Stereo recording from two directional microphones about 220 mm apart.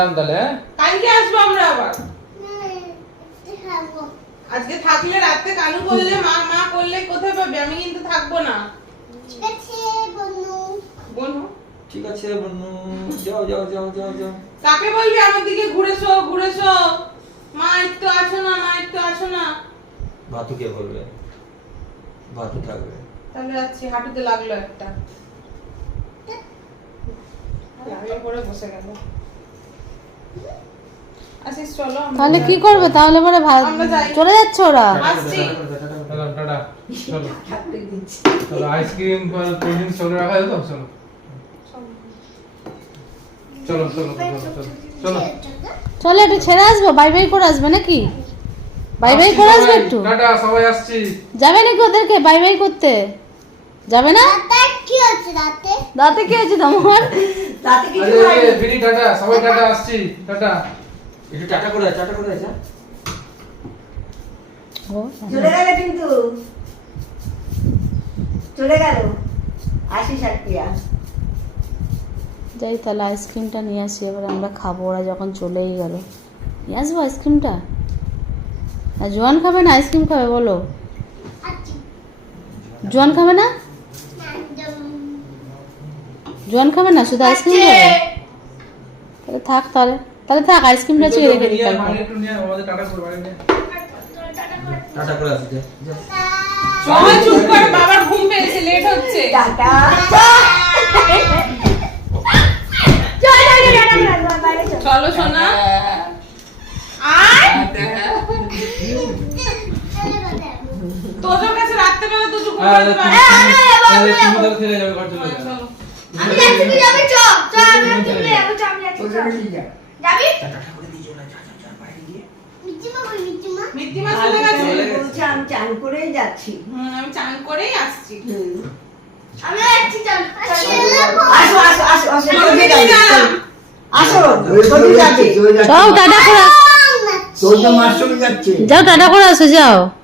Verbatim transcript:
তাহলে কালকে আসবো আমরা আবার। আজকে থাকলে রাতে কানু করলে মা মা করলে কোথায় পাবে? আমি কিন্তু থাকবো না। ঠিক আছে বনু বনু ঠিক আছে বনু যাও যাও যাও যাও যাও। কাকে বলবি আমার দিকে ঘুরেছো ঘুরেছো? মা একটু আসো না, মা একটু আসো না। ভাতু কে বলবে? ভাতু থাকবে। তাহলে যাচ্ছি, হাঁটুতে লাগলো একটা। আমি পরে বসে গেল। আসিস চলো। তাহলে কি করবে? তাহলে পরে চলে যাচ্ছে ওরা। আসছি চলো টাটা চলো। চলো আইসক্রিম বা কোল্ড ড্রিঙ্কস চলে রাখা আছে তো? চলো চলো চলো চলো চলো একটু ছেড়ে আসবো। বাই বাই করে আসবে নাকি? বাই বাই করে আসবে একটু। টাটা সবাই আসছি। যাবে নাকি ওদেরকে বাই বাই করতে? যাবে না? দাঁতে কি হচ্ছে? দাঁতে দাঁতে কি হচ্ছে তোমার? দাঁতে কিছু হয়নি। আরে ফিরি টাটা সবাই টাটা আসছি টাটা। একটু টাটা করে টাটা করে যা। ও চলে গেল কিন্তু চলে গেল। আসি সাকিয়া যাই তাহলে আইসক্রিমটা নিয়ে আসি, এবার আমরা খাবো। ওরা যখন চলেই গেল নিয়ে আসবো আইসক্রিমটা। আর জোয়ান খাবে না আইসক্রিম খাবে বলো? জোয়ান খাবে না? জোয়ান খাবে না শুধু আইসক্রিম খাবে? তাহলে থাক তাহলে তাহলে থাক আইসক্রিমটা চেয়ে রেখে দিই। টাটা করে আসি যা। সময় চুপ কর, বাবার ঘুম পেয়েছে, লেট হচ্ছে। টাটা চলো সোনা। তোদের কাছে রাখতে পারবে তো তুই ঘুমাতে পারবি। আরে তুমি তো ছেড়ে যাবে ঘর চলে যাবে। আমি যাচ্ছি, তুই যাবি? চ চ আমি চলে যাব। চ আমি যাচ্ছি। যাবি? টাটা করে দিয়ে চলে যা যা বাইরে গিয়ে। মিত্তিমা কই? মিত্তিমা মিত্তিমা চলে গেছে। বলছি আমি চান করেই যাচ্ছি। হুম আমি চান করেই আসছি। হুম আমি যাচ্ছি চান। আসো আসো আসো আসো চলে যাও। আসো চলে যাচ্ছি। যাও টাটা করে। তোর তো মাস্টার যাচ্ছে। যাও টাটা করে আসো যাও।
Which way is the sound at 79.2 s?
20° left (ahead or behind).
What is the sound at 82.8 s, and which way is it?
A woman's voice, 15° left (ahead or behind).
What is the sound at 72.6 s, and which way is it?
A woman's voice, 20° left (ahead or behind).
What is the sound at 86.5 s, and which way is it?
A woman's voice, 25° left (ahead or behind).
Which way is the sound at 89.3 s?
20° left (ahead or behind).